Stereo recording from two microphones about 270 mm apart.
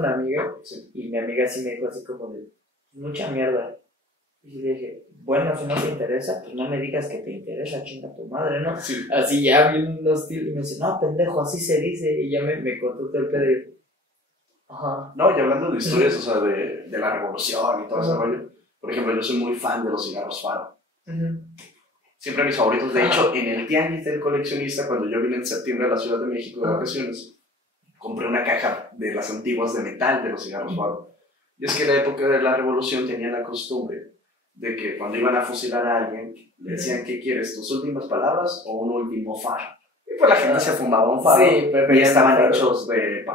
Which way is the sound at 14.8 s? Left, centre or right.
Centre.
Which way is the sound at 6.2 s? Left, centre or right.
Right.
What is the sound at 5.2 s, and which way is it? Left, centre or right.
Speech, centre.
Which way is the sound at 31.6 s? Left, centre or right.
Centre.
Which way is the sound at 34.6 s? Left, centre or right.
Centre.